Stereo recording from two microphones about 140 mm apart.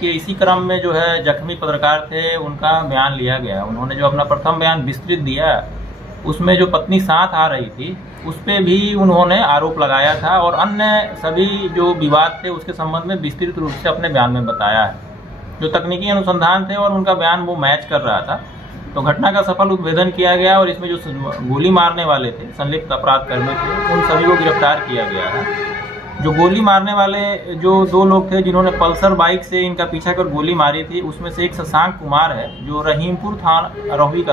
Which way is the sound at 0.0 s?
35° right (ahead or behind).